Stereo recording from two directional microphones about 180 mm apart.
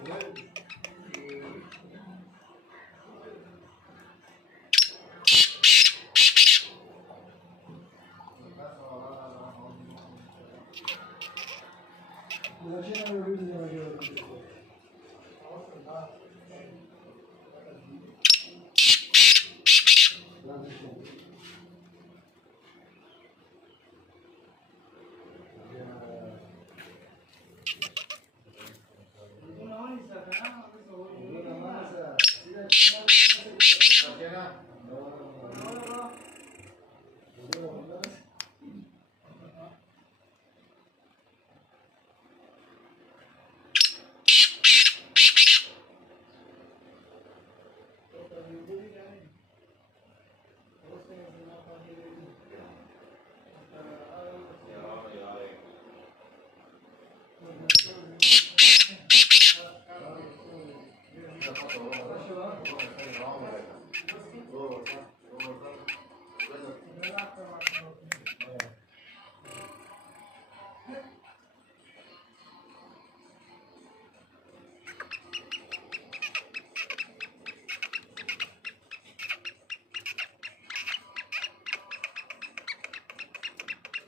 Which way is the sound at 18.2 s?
Centre (ahead or behind).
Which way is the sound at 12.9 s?
25° right (ahead or behind).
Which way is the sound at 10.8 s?
25° right (ahead or behind).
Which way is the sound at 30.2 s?
15° right (ahead or behind).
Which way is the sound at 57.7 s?
Centre (ahead or behind).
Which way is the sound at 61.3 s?
10° right (ahead or behind).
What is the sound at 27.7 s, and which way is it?
Bird, 40° right (ahead or behind).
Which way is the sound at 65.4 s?
10° right (ahead or behind).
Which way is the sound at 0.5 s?
25° right (ahead or behind).